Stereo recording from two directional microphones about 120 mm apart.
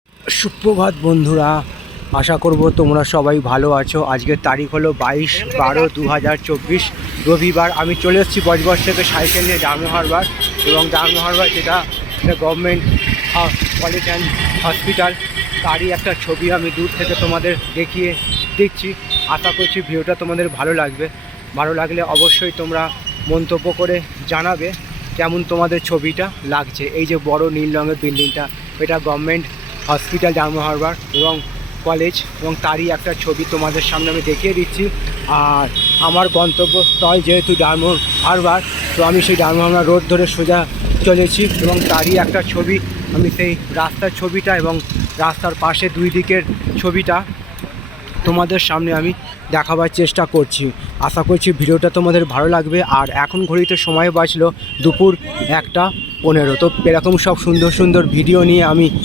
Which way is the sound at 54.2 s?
45° left (ahead or behind).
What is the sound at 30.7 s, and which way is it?
Speech, 20° right (ahead or behind).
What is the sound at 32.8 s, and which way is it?
Speech, 35° right (ahead or behind).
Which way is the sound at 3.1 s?
20° left (ahead or behind).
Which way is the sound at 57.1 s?
50° left (ahead or behind).